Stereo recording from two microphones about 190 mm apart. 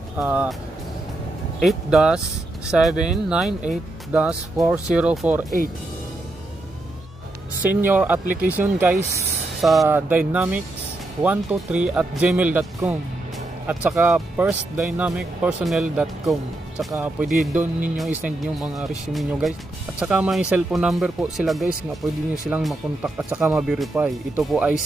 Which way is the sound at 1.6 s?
Centre (ahead or behind).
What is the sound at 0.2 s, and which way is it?
Speech, 10° right (ahead or behind).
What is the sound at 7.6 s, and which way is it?
Speech, 10° right (ahead or behind).